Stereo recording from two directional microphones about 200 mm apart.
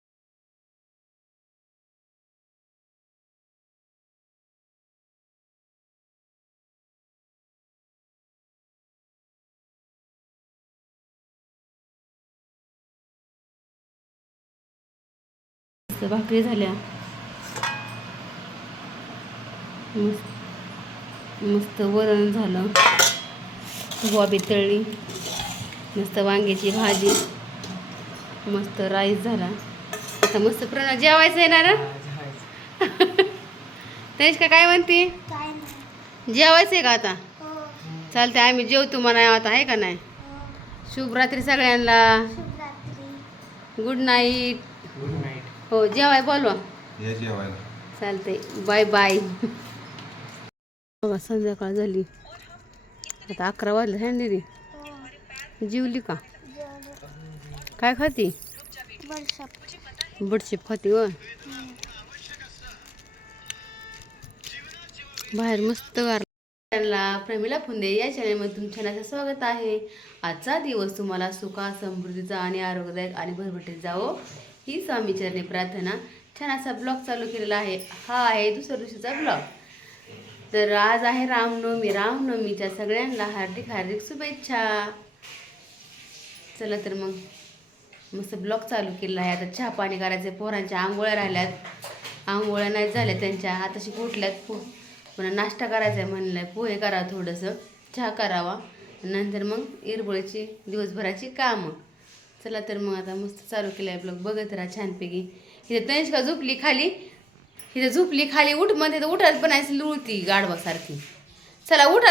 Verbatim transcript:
भाकरी झाल्या मस्त मस्त वरण झालं, वाबी तळली, मस्त वांग्याची भाजी, मस्त राईस झाला. आता मस्त प्रणव जेवायचं येणार तनिष्का काय म्हणते? जेवायचं आहे का आता? चालते आम्ही जेवतो म्हणा आता, आहे का नाही? शुभरात्री सगळ्यांना, गुड नाईट. Good night. हो जेवाय बोलवा, चालते. Bye bye. बघा संध्याकाळ झाली, आता अकरा वाजले. हँडी जेवली का? काय खाती? बडशेप खाती व. बाहेर मस्त गार. प्रमिला फुंदे या चॅनलमध्ये तुमच्या स्वागत आहे. आजचा दिवस तुम्हाला सुखा समृद्धीचा आणि आरोग्यदायक आणि भरभराटीत जावो ही स्वामी चरणी प्रार्थना. छान असा ब्लॉग चालू केलेला आहे. हा आहे दुसऱ्या दिवशीचा ब्लॉग. तर आज आहे रामनवमी. रामनवमीच्या सगळ्यांना हार्दिक हार्दिक शुभेच्छा. चला तर मग मस्त ब्लॉग चालू केला आहे. आता चहा पाणी करायचे. पोरांच्या आंघोळ्या राहिल्यात, आंघोळ्या नाही झाल्या त्यांच्या, आताशी फुटल्यात. पो पुन्हा नाश्ता करायचा आहे म्हणलं, पोहे करा, थोडंसं चहा करावा, नंतर मग इरबोळीची दिवसभराची कामं. चला तर मग आता मस्त चालू केलं आहे ब्लॉग. बघत राहा छानपैकी. इथं तनिष्का झोपली खाली, इथं झोपली खाली. उठ मध्ये तर उठायला पण आहे लुळती गाढवासारखी. चला उठा.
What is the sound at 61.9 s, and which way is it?
Vehicle, 40° left (ahead or behind).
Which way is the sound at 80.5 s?
10° left (ahead or behind).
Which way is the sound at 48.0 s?
Centre (ahead or behind).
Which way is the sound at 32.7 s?
5° left (ahead or behind).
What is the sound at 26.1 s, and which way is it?
Speech, centre (ahead or behind).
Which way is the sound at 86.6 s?
Centre (ahead or behind).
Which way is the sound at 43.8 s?
5° left (ahead or behind).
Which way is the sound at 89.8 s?
5° left (ahead or behind).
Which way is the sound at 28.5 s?
Centre (ahead or behind).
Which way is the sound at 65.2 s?
Centre (ahead or behind).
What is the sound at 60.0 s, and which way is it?
Speech, centre (ahead or behind).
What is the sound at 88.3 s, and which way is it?
A woman's voice, 5° left (ahead or behind).